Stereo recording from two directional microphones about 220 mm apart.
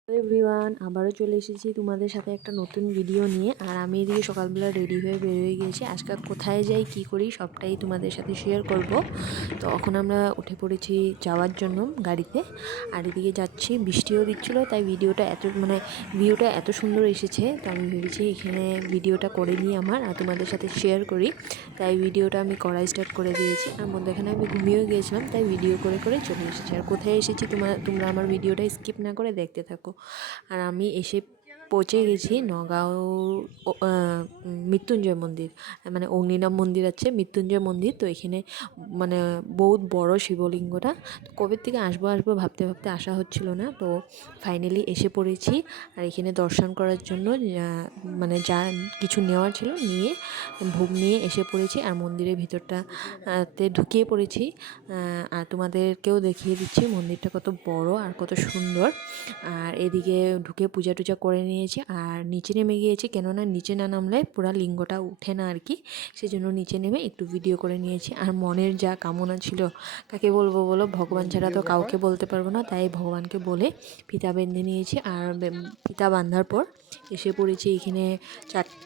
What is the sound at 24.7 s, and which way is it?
Speech, 50° right (ahead or behind).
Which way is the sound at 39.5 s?
50° right (ahead or behind).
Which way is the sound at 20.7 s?
50° right (ahead or behind).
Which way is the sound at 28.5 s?
50° right (ahead or behind).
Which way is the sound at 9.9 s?
50° right (ahead or behind).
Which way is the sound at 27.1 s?
50° right (ahead or behind).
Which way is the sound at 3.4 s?
50° right (ahead or behind).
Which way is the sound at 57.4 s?
45° right (ahead or behind).